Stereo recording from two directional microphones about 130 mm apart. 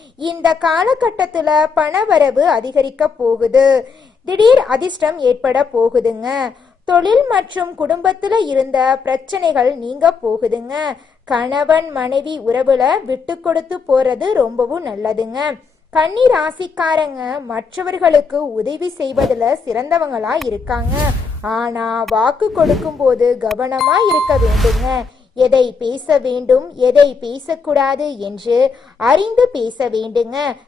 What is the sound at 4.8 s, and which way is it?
A woman's voice, 35° right (ahead or behind).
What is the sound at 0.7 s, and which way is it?
A woman's voice, 35° right (ahead or behind).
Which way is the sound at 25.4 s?
35° right (ahead or behind).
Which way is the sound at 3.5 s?
35° right (ahead or behind).